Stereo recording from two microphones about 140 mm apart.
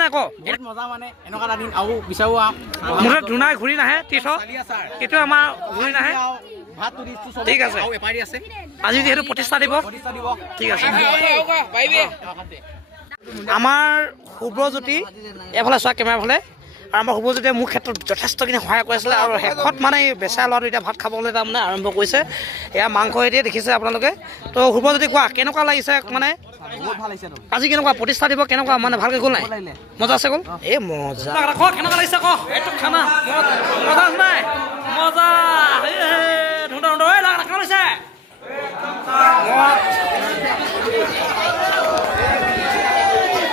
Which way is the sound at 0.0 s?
25° right (ahead or behind).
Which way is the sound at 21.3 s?
40° right (ahead or behind).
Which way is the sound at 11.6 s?
75° right (ahead or behind).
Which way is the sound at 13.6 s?
25° right (ahead or behind).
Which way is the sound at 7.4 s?
20° right (ahead or behind).